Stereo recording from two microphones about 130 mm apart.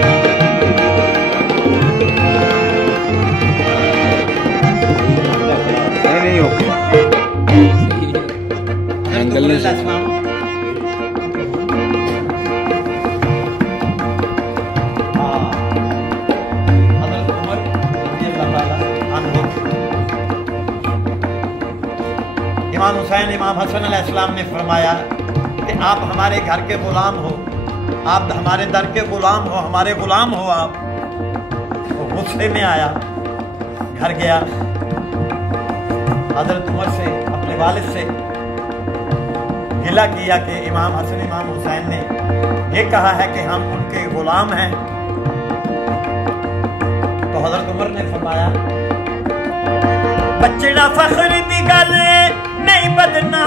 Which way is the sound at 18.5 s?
10° right (ahead or behind).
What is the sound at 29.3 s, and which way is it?
Speech, 20° right (ahead or behind).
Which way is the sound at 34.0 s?
10° right (ahead or behind).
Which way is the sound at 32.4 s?
10° right (ahead or behind).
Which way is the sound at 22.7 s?
5° right (ahead or behind).